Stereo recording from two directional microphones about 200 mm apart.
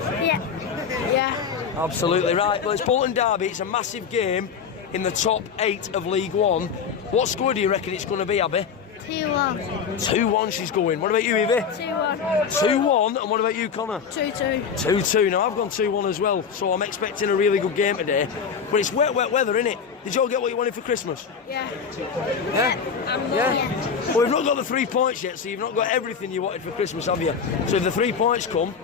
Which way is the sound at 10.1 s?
40° left (ahead or behind).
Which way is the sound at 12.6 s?
30° left (ahead or behind).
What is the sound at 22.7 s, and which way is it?
Speech, 55° left (ahead or behind).